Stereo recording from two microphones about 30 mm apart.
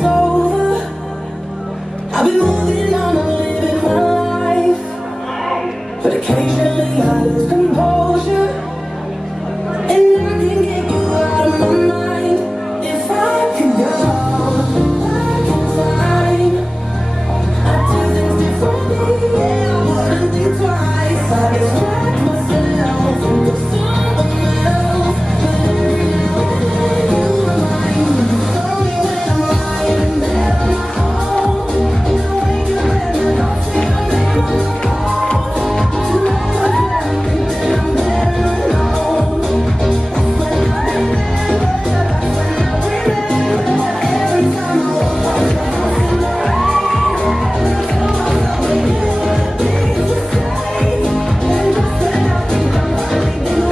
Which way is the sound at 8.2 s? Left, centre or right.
Centre.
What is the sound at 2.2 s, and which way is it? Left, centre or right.
Music, centre.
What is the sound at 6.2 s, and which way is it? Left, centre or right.
Music, centre.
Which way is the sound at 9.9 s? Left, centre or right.
Centre.